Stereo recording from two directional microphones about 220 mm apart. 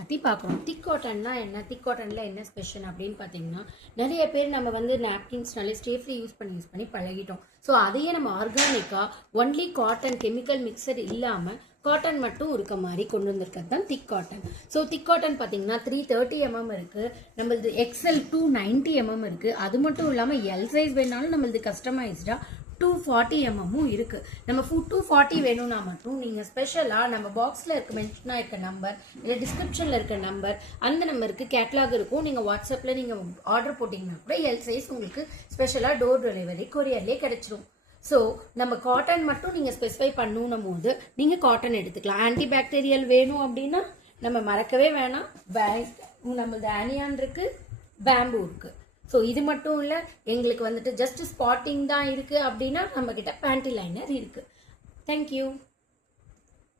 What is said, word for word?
பற்றி பார்க்குறோம். திக் காட்டன்னா என்ன, திக் காட்டனில் என்ன ஸ்பெஷல் அப்படின்னு பார்த்தீங்கன்னா, நிறைய பேர் நம்ம வந்து நாப்கின்ஸ்னாலே ஸ்டே ஃப்ரீ யூஸ் பண்ணி யூஸ் பண்ணி பழகிட்டோம். ஸோ அதையே நம்ம ஆர்கானிக்காக ஒன்லி காட்டன் கெமிக்கல் மிக்சர் இல்லாமல் காட்டன் மட்டும் இருக்க மாதிரி கொண்டு வந்திருக்கிறது தான் திக் காட்டன். ஸோ திக் காட்டன் பார்த்தீங்கன்னா த்ரீ தேர்ட்டி எம்எம் இருக்குது, நம்மளது எக்ஸ்எல் டூ நைன்டி எம்எம் இருக்குது. அது மட்டும் இல்லாமல் எல் சைஸ் வேணாலும் நம்மளது கஸ்டமைஸ்டாக டூ ஃபார்ட்டி எம்எம்மும் இருக்குது. நம்ம ஃபுட் டூ ஃபார்ட்டி வேணும்னா மட்டும் நீங்கள் ஸ்பெஷலாக நம்ம பாக்ஸில் இருக்க மென்ஷனாக இருக்க நம்பர் இல்லை டிஸ்கிரிப்ஷனில் இருக்க நம்பர், அந்த நம்பருக்கு கேட்லாக் இருக்கும். நீங்கள் வாட்ஸ்அப்பில் நீங்கள் ஆர்டர் போட்டிங்கன்னா கூட எல் சைஸ் உங்களுக்கு ஸ்பெஷலாக டோர் டெலிவரி கொரியர்லேயே கிடைச்சிரும். ஸோ நம்ம காட்டன் மட்டும் நீங்கள் ஸ்பெசிஃபை பண்ணணும் போது நீங்கள் காட்டன் எடுத்துக்கலாம். ஆன்டி பாக்டீரியல் வேணும் அப்படின்னா நம்ம மறக்கவே வேணாம், நம்மளது ஆனியான் இருக்குது, பேம்பூ இருக்குது. ஸோ இது மட்டும் இல்லை, எங்களுக்கு வந்துட்டு ஜஸ்ட் ஸ்பாட்டிங் தான் இருக்குது அப்படின்னா நம்மக்கிட்ட பேண்டி லைனர் இருக்குது. தேங்க்யூ.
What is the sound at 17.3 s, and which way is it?
A woman's voice, 35° left (ahead or behind).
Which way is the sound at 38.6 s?
10° left (ahead or behind).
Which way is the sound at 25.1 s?
45° left (ahead or behind).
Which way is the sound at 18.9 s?
45° left (ahead or behind).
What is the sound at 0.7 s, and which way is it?
A woman's voice, 20° left (ahead or behind).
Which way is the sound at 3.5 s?
25° left (ahead or behind).